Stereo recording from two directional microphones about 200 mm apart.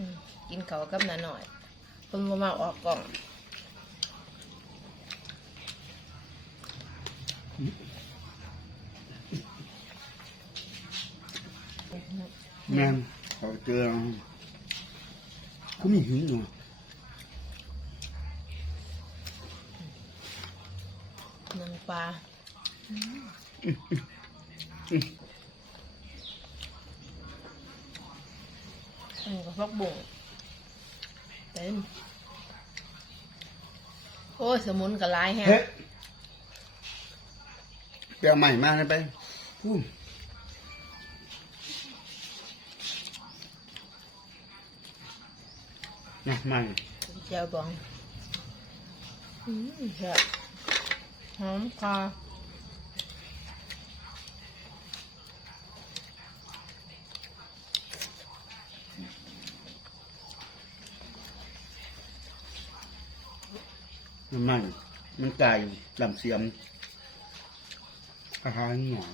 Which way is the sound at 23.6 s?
50° left (ahead or behind).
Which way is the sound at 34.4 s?
Centre (ahead or behind).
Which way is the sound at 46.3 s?
55° left (ahead or behind).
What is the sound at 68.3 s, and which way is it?
Speech, 50° left (ahead or behind).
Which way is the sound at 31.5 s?
Centre (ahead or behind).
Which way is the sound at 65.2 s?
55° left (ahead or behind).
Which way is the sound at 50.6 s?
Centre (ahead or behind).